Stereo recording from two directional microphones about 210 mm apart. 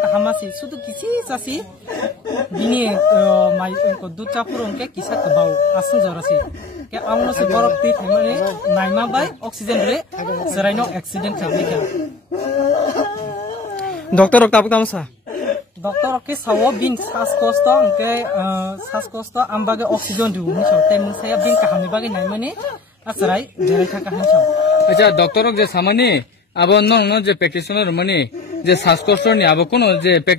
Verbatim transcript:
Hamasi sudu kisi sasi bini mai ko ducha purong ke kisa kebau asun jorasi ke amno se borok pit mane naima bai oxygen re seraino accident khabi ka doctor ok taptam sa doctor ke sawo bin sas kosto ke sas kosto ambage oxygen du ni so temin saya bin kahami bage naima ne asrai dere thaka han so acha doctor ok je samane abo nong no je practitioner mane যে শ্বাসকষ্টৰ নি আব কোন যে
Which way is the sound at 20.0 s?
40° left (ahead or behind).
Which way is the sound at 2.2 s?
20° left (ahead or behind).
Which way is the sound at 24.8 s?
50° left (ahead or behind).